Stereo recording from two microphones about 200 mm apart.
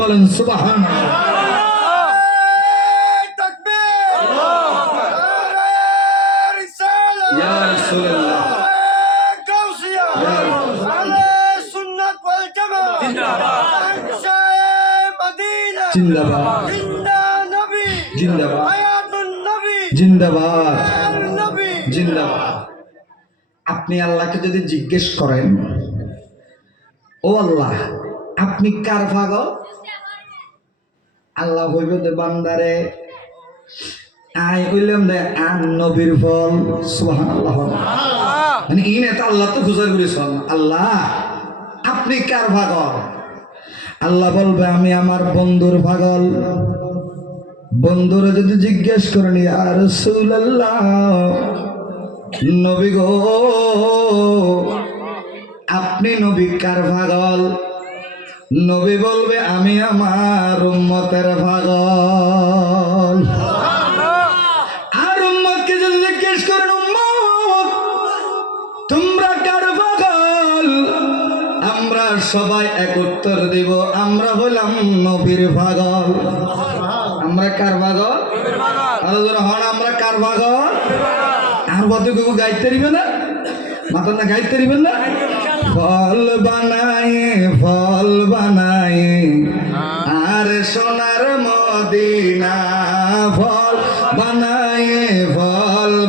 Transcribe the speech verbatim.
বলেন সুবহানাল্লাহ। जिंदाबाद जिंदाबाद जिंदाबाद। আপনি আল্লাহকে যদি জিজ্ঞেস করেন, ও আল্লাহ আপনি কার পাগল, আল্লাহ হইবে দে বান্দারে আই কইলাম দে আন নবীর ফল। সুবহানাল্লাহ। মানে ইন এটা আল্লাহ তো খুঁজে করেছেন, আল্লাহ আপনি কার পাগল? আল্লাহ বলবে আমি আমার বন্ধুর পাগল। বন্ধুরা যদি জিজ্ঞেস করেন ইয়া রাসূলুল্লাহ নবী গো আপনি নবী কার পাগল? নবী বলবে আমি আমার উম্মতের পাগল। আর উম্মতকে যদি জিজ্ঞেস করেন উম্মত তোমরা কার পাগল? আমরা সবাই এক উত্তর দিব আমরা হলাম নবীর পাগল। আমরা কার পাগল? আমরা কার পাগল? আর বদকে গাইতে দিবে না, মাথা না গাইতে দিবেন না। ফল বানাই ফল বানাই আর সোনার মদিনা, ফল বানাই ফল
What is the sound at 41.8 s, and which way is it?
A man's voice, 40° left (ahead or behind).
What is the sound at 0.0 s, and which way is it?
A man's voice, 40° left (ahead or behind).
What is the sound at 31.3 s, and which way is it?
Speech, 40° left (ahead or behind).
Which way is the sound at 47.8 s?
40° left (ahead or behind).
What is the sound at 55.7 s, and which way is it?
A man's voice, 40° left (ahead or behind).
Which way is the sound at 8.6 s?
25° right (ahead or behind).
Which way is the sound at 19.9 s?
40° left (ahead or behind).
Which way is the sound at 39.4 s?
40° left (ahead or behind).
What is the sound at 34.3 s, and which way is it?
Speech, 40° left (ahead or behind).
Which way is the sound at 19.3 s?
25° right (ahead or behind).